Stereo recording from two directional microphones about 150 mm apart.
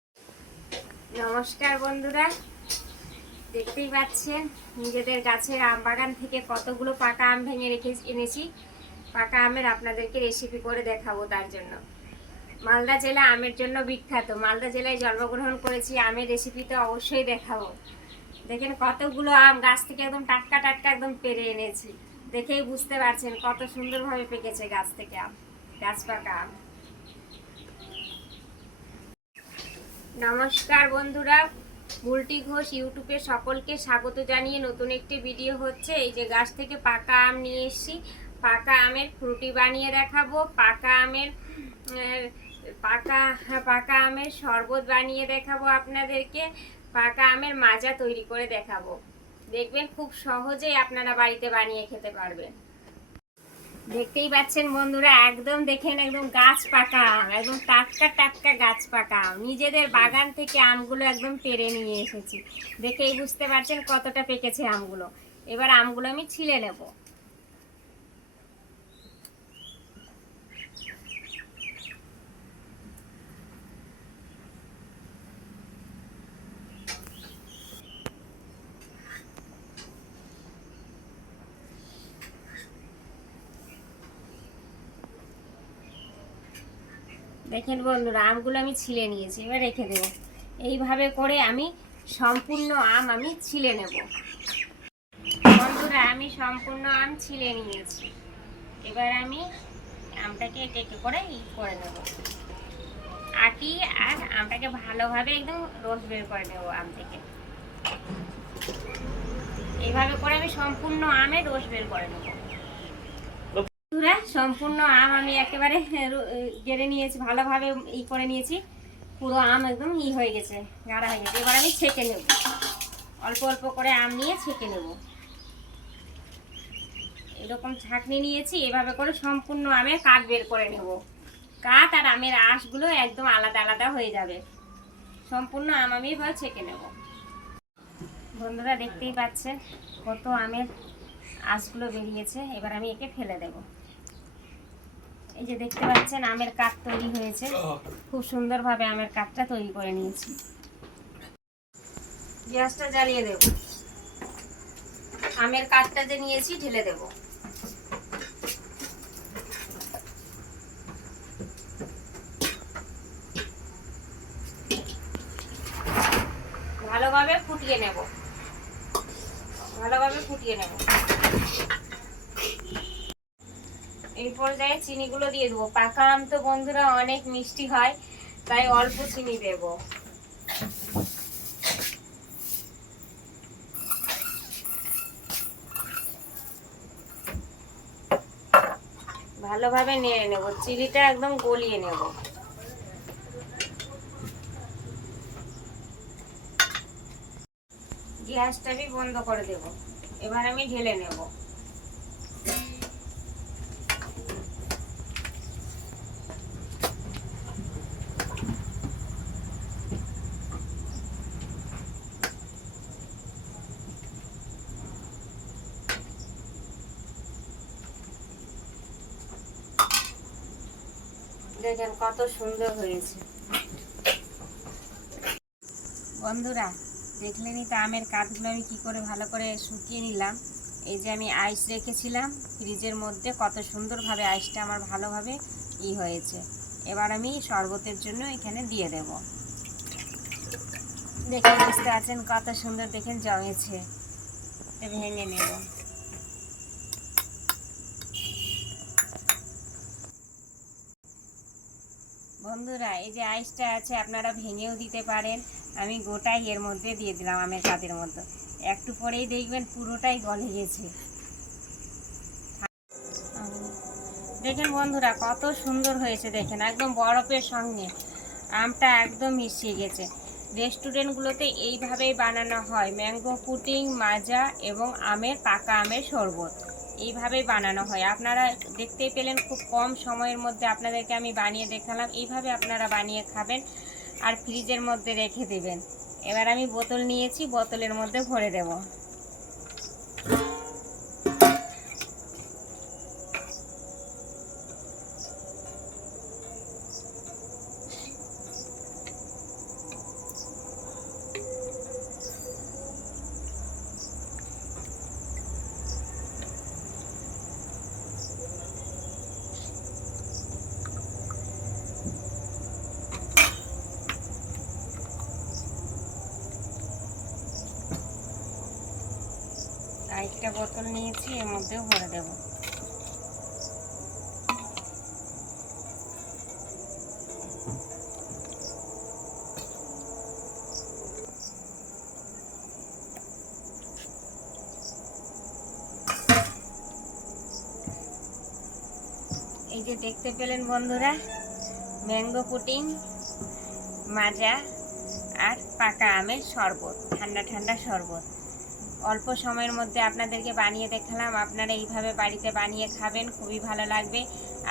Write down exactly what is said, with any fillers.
নমস্কার বন্ধুরা, দেখতেই পাচ্ছেন নিজেদের গাছের আম বাগান থেকে কতগুলো পাকা আম ভেঙে রেখে এনেছি। পাকা আমের আপনাদেরকে রেসিপি করে দেখাবো। তার জন্য মালদা জেলা আমের জন্য বিখ্যাত, মালদা জেলায় জন্মগ্রহণ করেছি, আমের রেসিপি তো অবশ্যই দেখাবো। দেখেন কতগুলো আম গাছ থেকে একদম টাটকা টাটকা একদম পেরে এনেছি, দেখেই বুঝতে পারছেন কত সুন্দরভাবে পেকেছে গাছ থেকে আম, গাছ পাকা আম। নমস্কার বন্ধুরা, বুলটি ঘোষ ইউটিউবে সকলকে স্বাগত জানিয়ে নতুন একটি ভিডিও হচ্ছে। এই যে গাছ থেকে পাকা আম নিয়ে এসেছি, পাকা আমের ফ্রুটি বানিয়ে দেখাবো, পাকা আমের পাকা পাকা আমের শরবত বানিয়ে দেখাবো আপনাদেরকে, পাকা আমের মাজা তৈরি করে দেখাবো। দেখবেন খুব সহজেই আপনারা বাড়িতে বানিয়ে খেতে পারবেন। দেখতেই পাচ্ছেন বন্ধুরা, একদম দেখেন একদম গাছ পাকা আম, একদম টাটকা টাটকা গাছ পাকা আম। নিজেদের বাগান থেকে আমগুলো একদম পেরে নিয়ে এসেছি, দেখেই বুঝতে পারছেন কতটা পেকেছে আমগুলো। এবার আমগুলো আমি ছিলে নেব। দেখেন বন্ধুরা, আমগুলো আমি ছিলে নিয়েছি, এবার রেখে দেবো। এইভাবে করে আমি সম্পূর্ণ আম আমি ছিলে নেব। বন্ধুরা, আমি সম্পূর্ণ আম ছিলে নিয়েছি, এবার আমি আমটাকে একটু একটু করে ই করে নেব, আটি আর আমটাকে ভালোভাবে একদম রস বের করে নেব আম থেকে। এইভাবে করে আমি সম্পূর্ণ আমে রস বের করে নেব। বন্ধুরা, সম্পূর্ণ আম আমি একেবারে গেড়ে নিয়েছি, ভালোভাবে ই করে নিয়েছি, পুরো আম একদম ই হয়ে গেছে, গাঢ়া হয়ে গেছে। এবার আমি ছেঁকে নেব, অল্প অল্প করে আম নিয়ে ছেঁকে নেব। এরকম ছাঁকনি নিয়েছি, এভাবে করে সম্পূর্ণ আমের কাঠ বের করে নেব। কাঠ আর আমের আঁশগুলো একদম আলাদা আলাদা হয়ে যাবে। সম্পূর্ণ আম আমি এবার ছেঁকে নেব। বন্ধুরা, দেখতেই পাচ্ছেন কত আমের আঁশগুলো বেরিয়েছে। এবার আমি একে ফেলে দেব। এই যে দেখতে পাচ্ছেন আমের কাঠ তৈরি হয়েছে, খুব সুন্দরভাবে আমের কাঠটা তৈরি করে নিয়েছি। গ্যাসটা জ্বালিয়ে দেব, আমের কাঠটা যে নিয়েছি ঢেলে দেব। ভালোভাবে ফুটিয়ে নেব, ভালোভাবে ফুটিয়ে নেব। এই পর্যায়ে চিনিগুলো দিয়ে দেবো। পাকা আম তো বন্ধুরা অনেক মিষ্টি হয়, তাই অল্প চিনি দেব। ভালোভাবে নেড়ে নেব, চিলিটা একদম গলিয়ে নেব। গ্যাসটা আমি বন্ধ করে দেব। এবার আমি ঢেলে নেব। দেখেন কত সুন্দর হয়েছে বন্ধুরা। দেখলেনই তো আমের কাঠগুলো আমি কি করে ভালো করে শুকিয়ে নিলাম। এই যে আমি আইস রেখেছিলাম ফ্রিজের মধ্যে, কত সুন্দরভাবে আইসটা আমার ভালোভাবে ই হয়েছে। এবার আমি শরবতের জন্য এখানে দিয়ে দেব। দেখেন বুঝতে পারছেন কত সুন্দর দেখেন জমেছে। ভেঙে নেব। বন্ধুরা এই যে আইসটা আছে আপনারা ভেঙেও দিতে পারেন। আমি গোটাই এর মধ্যে দিয়ে দিলাম আমের কাঠের মধ্যে। একটু পরেই দেখবেন পুরোটাই গলে গেছে। দেখেন বন্ধুরা কত সুন্দর হয়েছে। দেখেন একদম বরফের সঙ্গে আমটা একদম মিশিয়ে গেছে। রেস্টুরেন্টগুলোতে এইভাবেই বানানো হয় ম্যাঙ্গো পুডিং, মাজা এবং আমের পাকা আমের শরবত। এইভাবেই বানানো হয়। আপনারা দেখতেই পেলেন খুব কম সময়ের মধ্যে আপনাদেরকে আমি বানিয়ে দেখালাম। এইভাবে আপনারা বানিয়ে খাবেন আর ফ্রিজের মধ্যে রেখে দেবেন। এবার আমি বোতল নিয়েছি, বোতলের মধ্যে ভরে দেব। একটা বোতল নিয়েছি, এর মধ্যেও ভরে দেব। এই যে দেখতে পেলেন বন্ধুরা ম্যাঙ্গো পুডিং, মাজা আর পাকা আমের শরবত, ঠান্ডা ঠান্ডা শরবত। অল্প সময়ের মধ্যে আপনাদেরকে বানিয়ে দেখালাম। আপনারা এইভাবে বাড়িতে বানিয়ে খাবেন, খুবই ভালো লাগবে।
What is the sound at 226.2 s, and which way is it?
Speech, 25° left (ahead or behind).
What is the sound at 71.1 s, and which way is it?
Bird, 15° left (ahead or behind).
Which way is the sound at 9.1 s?
25° left (ahead or behind).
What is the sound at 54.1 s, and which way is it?
A woman's voice, 20° left (ahead or behind).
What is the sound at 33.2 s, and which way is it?
A woman's voice, 30° left (ahead or behind).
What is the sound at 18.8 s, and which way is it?
A woman's voice, 25° left (ahead or behind).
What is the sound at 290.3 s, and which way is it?
Music, 30° right (ahead or behind).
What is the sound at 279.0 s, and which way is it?
Speech, 20° left (ahead or behind).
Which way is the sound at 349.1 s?
15° left (ahead or behind).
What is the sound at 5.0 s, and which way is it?
A woman's voice, 20° left (ahead or behind).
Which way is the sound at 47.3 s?
30° left (ahead or behind).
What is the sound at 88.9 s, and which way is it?
A woman's voice, 30° left (ahead or behind).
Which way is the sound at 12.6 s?
25° left (ahead or behind).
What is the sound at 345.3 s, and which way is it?
Speech, 15° left (ahead or behind).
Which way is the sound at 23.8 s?
30° left (ahead or behind).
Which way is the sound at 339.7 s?
20° left (ahead or behind).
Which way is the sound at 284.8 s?
20° left (ahead or behind).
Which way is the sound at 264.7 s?
15° left (ahead or behind).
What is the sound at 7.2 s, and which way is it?
A woman's voice, 20° left (ahead or behind).